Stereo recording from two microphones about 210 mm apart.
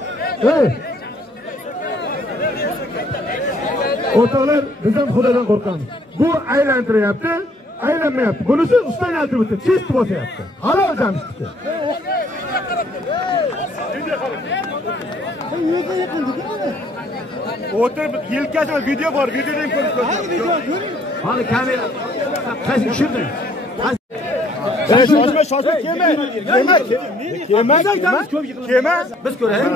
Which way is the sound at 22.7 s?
5° left (ahead or behind).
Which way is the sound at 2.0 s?
45° left (ahead or behind).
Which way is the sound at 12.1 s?
45° left (ahead or behind).